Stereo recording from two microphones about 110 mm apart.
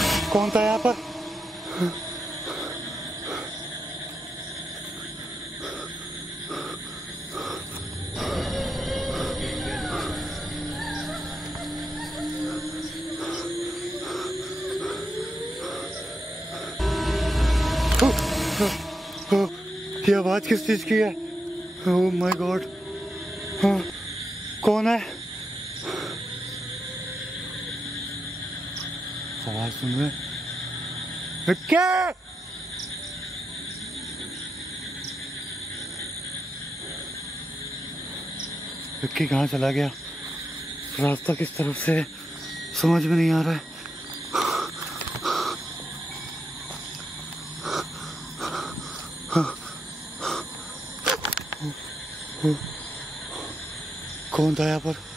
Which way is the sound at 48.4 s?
Centre (ahead or behind).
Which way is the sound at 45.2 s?
Centre (ahead or behind).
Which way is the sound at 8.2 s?
Centre (ahead or behind).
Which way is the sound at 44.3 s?
Centre (ahead or behind).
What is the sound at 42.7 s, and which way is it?
Speech, centre (ahead or behind).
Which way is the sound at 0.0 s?
Centre (ahead or behind).